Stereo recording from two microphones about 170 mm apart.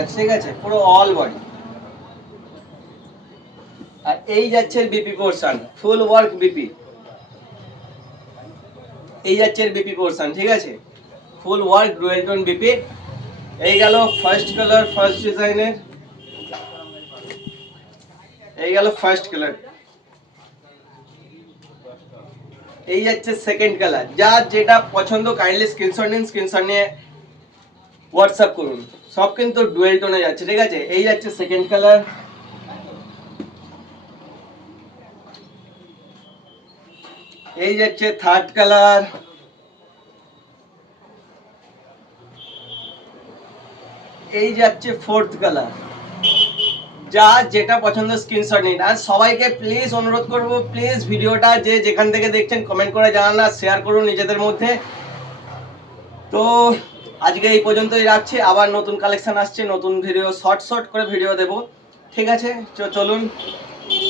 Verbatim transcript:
ঠিক আছে, পুরো অল বডি। আর এই যাচ্ছে বিপি পোরশন, ফুল ওয়ার্ক বিপি, এই যাচ্ছে বিপি পোরশন, ঠিক আছে, ফুল ওয়ার্ক ডুয়েল টোন বিপি। এই গেল ফার্স্ট কালার, ফার্স্ট ডিজাইনের, এই গেল ফার্স্ট কালার। এই যাচ্ছে সেকেন্ড কালার। যার যেটা পছন্দ কাইন্ডলি স্ক্রিনশট নিন, স্ক্রিনশট নিয়ে হোয়াটসঅ্যাপ করুন। সব কিন্তু ডুয়েল টোনে যাচ্ছে, ঠিক আছে। এই যাচ্ছে সেকেন্ড কালার। এই যাচ্ছে থার্ড কালার। এই যাচ্ছে ফোর্থ কালার। যা যেটা পছন্দ স্ক্রিনশট নিন। আর সবাইকে প্লিজ অনুরোধ করব, প্লিজ ভিডিওটা যে যেখান থেকে দেখছেন কমেন্ট করে জানান, আর শেয়ার করুন নিজেদের মধ্যে। তো আজকে এই পর্যন্তই রাখছি, আবার নতুন কালেকশন আসছে, নতুন ভিডিও, শর্ট শর্ট করে ভিডিও দেব, ঠিক আছে। চলুন।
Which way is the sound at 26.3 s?
20° right (ahead or behind).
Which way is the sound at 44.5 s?
20° right (ahead or behind).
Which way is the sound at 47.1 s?
15° right (ahead or behind).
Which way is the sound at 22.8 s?
20° right (ahead or behind).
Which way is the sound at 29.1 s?
15° right (ahead or behind).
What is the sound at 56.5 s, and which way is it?
A man's voice, 20° right (ahead or behind).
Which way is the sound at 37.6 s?
20° right (ahead or behind).